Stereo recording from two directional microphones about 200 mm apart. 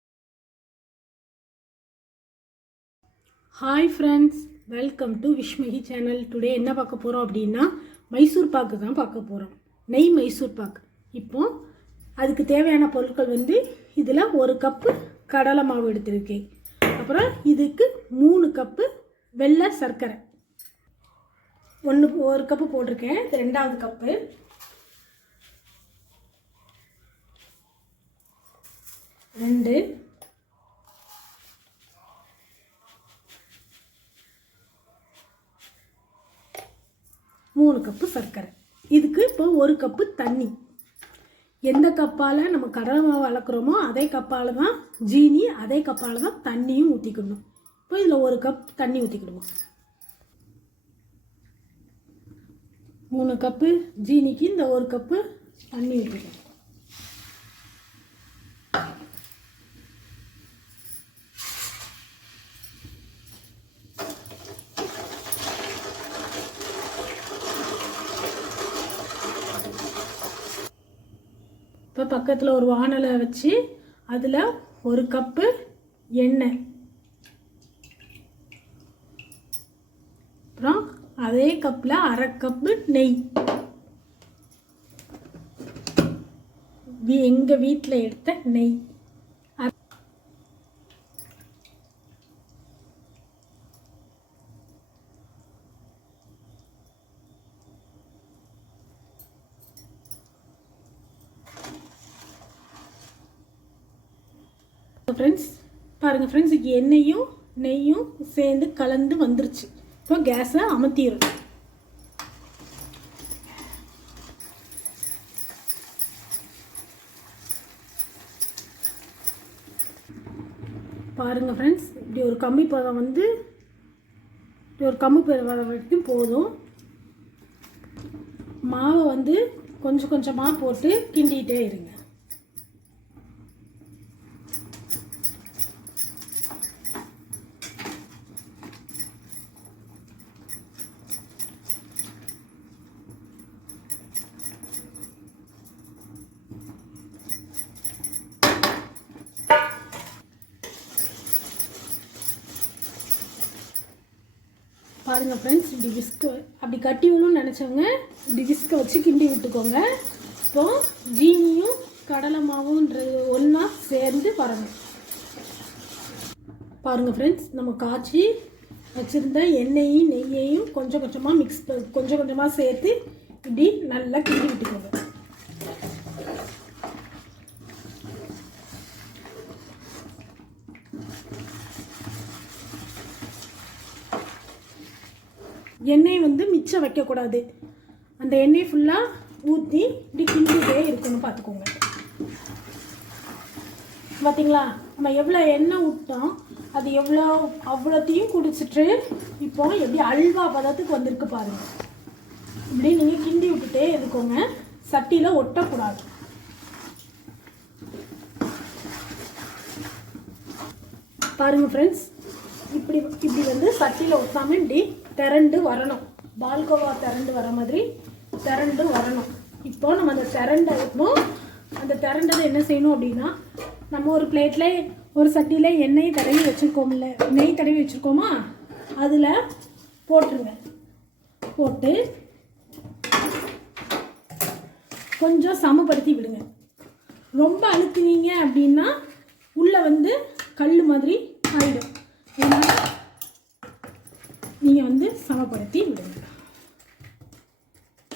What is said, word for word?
Hi friends, welcome to விஷ்மகி channel. Today என்ன பார்க்க போகிறோம் அப்படின்னா மைசூர் பாக்கு தான் பார்க்க போகிறோம். நெய் மைசூர் பாக்கு. இப்போது அதுக்கு தேவையான பொருட்கள் வந்து இதில் ஒரு கப்பு கடலை மாவு எடுத்துருக்கேன். அப்புறம் இதுக்கு மூணு கப்பு வெள்ளை சர்க்கரை, ஒன்று ஒரு கப்பு போட்டிருக்கேன். ரெண்டாவது கப்பு ரெண்டு மூணு கப்பு சர்க்கரை. இதுக்கு இப்போ ஒரு கப்பு தண்ணி. எந்த கப்பால் நம்ம கடலை மாவு அளக்குறோமோ அதே கப்பால் தான் ஜீனி, அதே கப்பால் தான் தண்ணியும் ஊற்றிக்கணும். இப்போ இதில் ஒரு கப் தண்ணி ஊற்றிக்கிடுவோம். மூணு கப்பு ஜீனிக்கு இந்த ஒரு கப்பு தண்ணி ஊற்றிக்கணும். இப்போ பக்கத்தில் ஒரு வானலை வச்சு அதில் ஒரு கப்பு எண்ணெய், அப்புறம் அதே கப்பில் அரை கப்பு நெய். எங்கள் வீட்டில் எடுத்த நெய். ஃப்ரெண்ட்ஸ் பாருங்கள் ஃப்ரெண்ட்ஸ், எண்ணெயும் நெய்யும் சேர்ந்து கலந்து வந்துருச்சு. இப்போ கேஸை அமர்த்திடணும். பாருங்கள் ஃப்ரெண்ட்ஸ், இப்படி ஒரு கம்மி பதம் வந்து இப்படி ஒரு கம்மி பதம் வரைக்கும் போதும். மாவை வந்து கொஞ்சம் கொஞ்சமாக போட்டு கிண்டிகிட்டே இருங்க. பாருங்கள் ஃப்ரெண்ட்ஸ், இப்படி விஸ்க அப்படி கட்டி விடணும்னு நினச்சவங்க இப்படி விஸ்க வச்சு கிண்டி விட்டுக்கோங்க. இப்போது ஜீனியும் கடலை மாவுன்றது ஒன்றா சேர்ந்து வரணும். பாருங்கள் ஃப்ரெண்ட்ஸ், நம்ம காய்ச்சி வச்சுருந்த எண்ணெயையும் நெய்யையும் கொஞ்சம் கொஞ்சமாக மிக்ஸ் கொஞ்சம் கொஞ்சமாக சேர்த்து இப்படி நல்லா கிண்டி விட்டுக்கோங்க. எண்ணெய் வந்து மிச்சம் வைக்கக்கூடாது. அந்த எண்ணெய் ஃபுல்லாக ஊற்றி இப்படி கிண்டிகிட்டே இருக்கணும். பார்த்துக்கோங்க. பார்த்தீங்களா, நம்ம எவ்வளோ எண்ணெய் விட்டோம் அது எவ்வளோ அவ்வளோத்தையும் குடிச்சிட்டு இப்போ எப்படி அல்வா பதத்துக்கு வந்திருக்கு பாருங்கள். இப்படி நீங்கள் கிண்டி விட்டுட்டே இருக்கோங்க. சட்டியில் ஒட்டக்கூடாது. பாருங்கள் ஃப்ரெண்ட்ஸ், இப்படி இப்படி வந்து சட்டியில் ஒட்டாமல் இப்படி திரண்டு வரணும். பால்கோவா திரண்டு வர மாதிரி திரண்டு வரணும். இப்போ நம்ம அந்த திரண்டை வைப்போம். அந்த திரண்டதை என்ன செய்யணும் அப்படின்னா, நம்ம ஒரு பிளேட்டில் ஒரு சட்டியில் எண்ணெய் தடவி வச்சுருக்கோம்ல, நெய் தடவி வச்சுருக்கோமா, அதில் போட்டுருங்க. போட்டு கொஞ்சம் சமப்படுத்தி விடுங்க. ரொம்ப அழுத்துவீங்க அப்படின்னா உள்ளே வந்து கல் மாதிரி ஆகிடும். நீங்கள் வந்து சமப்படுத்தி விடுங்க.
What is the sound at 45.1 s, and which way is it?
A woman's voice, 15° left (ahead or behind).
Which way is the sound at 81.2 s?
5° left (ahead or behind).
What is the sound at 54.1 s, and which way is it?
A woman's voice, 10° left (ahead or behind).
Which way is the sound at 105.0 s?
Centre (ahead or behind).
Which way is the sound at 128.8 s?
20° left (ahead or behind).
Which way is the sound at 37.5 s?
15° left (ahead or behind).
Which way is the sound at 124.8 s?
10° left (ahead or behind).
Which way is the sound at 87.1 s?
Centre (ahead or behind).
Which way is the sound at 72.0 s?
5° left (ahead or behind).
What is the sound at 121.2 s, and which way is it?
A woman's voice, 10° left (ahead or behind).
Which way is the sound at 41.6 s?
15° left (ahead or behind).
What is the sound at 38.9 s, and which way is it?
A woman's voice, 10° left (ahead or behind).